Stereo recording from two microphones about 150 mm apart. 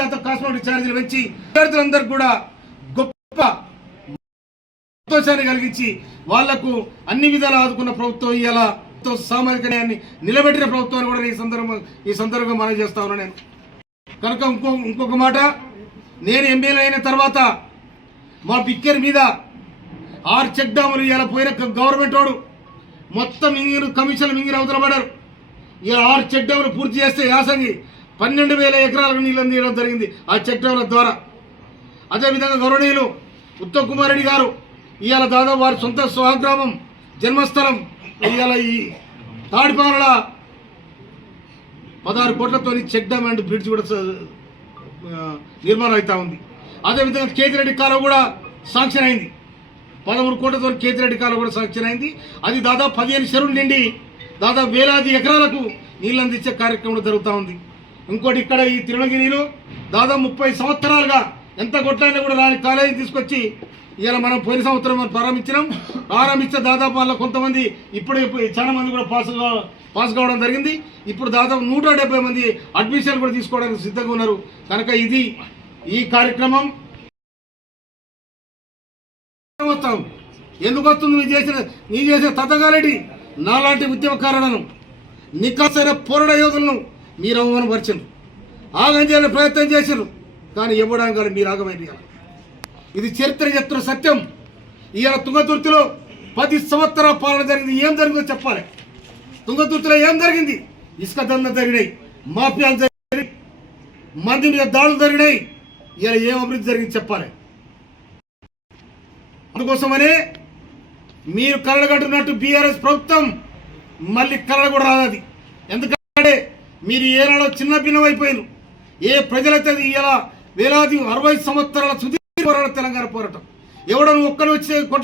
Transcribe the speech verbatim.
Cosmetic ఛార్జీలు పెంచి విద్యార్థులందరూ కూడా గొప్ప సంతోషాన్ని కలిగించి వాళ్లకు అన్ని విధాలు ఆదుకున్న ప్రభుత్వం ఇవాళ సామాజిక న్యాయాన్ని నిలబెట్టిన ప్రభుత్వాన్ని కూడా ఈ సందర్భం ఈ సందర్భంగా మనం చేస్తా ఉన్నా నేను. కనుక ఇంకో ఇంకొక మాట, నేను ఎమ్మెల్యే అయిన తర్వాత మా బిక్కెర్ మీద ఆరు చెక్ డ్యాములు ఇలా పోయిన గవర్నమెంట్ వాడు మొత్తం మింగిరు కమిషన్లు మింగిరు అవతలపడారు. ఇలా ఆరు చెక్ డ్యాములు పూర్తి చేస్తే యాసంగి పన్నెండు వేల ఎకరాలకు నీళ్ళు అందించడం జరిగింది ఆ చెక్ డ్యాముల ద్వారా. అదేవిధంగా గౌరవనీయులు ఉత్తమ్ కుమార్ రెడ్డి గారు ఇవాళ దాదాపు వారి సొంత స్వగ్రామం జన్మస్థలం ఇవాళ ఈ తాడిపాల పదహారు కోట్లతో చెక్ డ్యామ్ అండ్ బ్రిడ్జ్ కూడా నిర్మాణం అవుతా ఉంది. అదేవిధంగా కేతిరెడ్డి కాలువ కూడా శాంక్షన్ అయింది. పదమూడు కోట్లతో కేతిరెడ్డి కాలువ కూడా శాంక్షన్ అయింది. అది దాదాపు పదిహేను చెరువులు నిండి దాదాపు వేలాది ఎకరాలకు నీళ్ళు అందించే కార్యక్రమం జరుగుతూ ఉంది. ఇంకోటి ఇక్కడ ఈ తిరుమలగిరిలో దాదాపు ముప్పై సంవత్సరాలుగా ఎంత కొట్లైనా కూడా రాని కాలేజీ తీసుకొచ్చి ఇలా మనం పోయిన సంవత్సరం మనం ప్రారంభించినాం. ప్రారంభిస్తే దాదాపు వాళ్ళ కొంతమంది ఇప్పుడు చాలా మంది కూడా పాస్ పాస్ కావడం జరిగింది. ఇప్పుడు దాదాపు నూట డెబ్బై మంది అడ్మిషన్ కూడా తీసుకోవడానికి సిద్ధంగా ఉన్నారు. కనుక ఇది ఈ కార్యక్రమం వస్తాం ఎందుకు వస్తుంది? నీ చేసిన నీ చేసిన తతగారెడ్డి నాలాంటి ఉద్యమకారులను నికాసైన పోరాట యోధులను మీరు అవమానపరిచారు, ఆగం చేయాలని ప్రయత్నం చేశారు. కానీ ఇవ్వడానికి కానీ మీరు ఆగమైంది. ఇది చరిత్ర చెప్తున్న సత్యం. ఇవాళ తుంగతుర్తిలో పది సంవత్సరాల పాలన జరిగింది. ఏం జరిగిందో చెప్పాలి. తుంగతుర్తిలో ఏం జరిగింది? ఇసుక దంద జరిగినాయి, మాఫియాలు జరిగినాయి, మంది మీద దాడులు జరిగినాయి. ఇలా ఏం అభివృద్ధి జరిగింది చెప్పాలి. అందుకోసమనే మీరు కలగట్టున్నట్టు బీఆర్ఎస్ ప్రభుత్వం మళ్ళీ కలగ కూడా రాదు. ఎందుకంటే మీరు ఏనాడో చిన్న భిన్నమైపోయారు. ఏ ప్రజలైతే ఇలా వేలాది అరవై సంవత్సరాల సుదీర్ఘ పోరాట తెలంగాణ పోరాటం ఎవడో ఒక్కరు వచ్చి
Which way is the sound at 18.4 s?
35° left (ahead or behind).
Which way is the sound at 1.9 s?
35° left (ahead or behind).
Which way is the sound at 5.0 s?
30° left (ahead or behind).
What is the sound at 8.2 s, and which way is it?
A man's voice, 35° left (ahead or behind).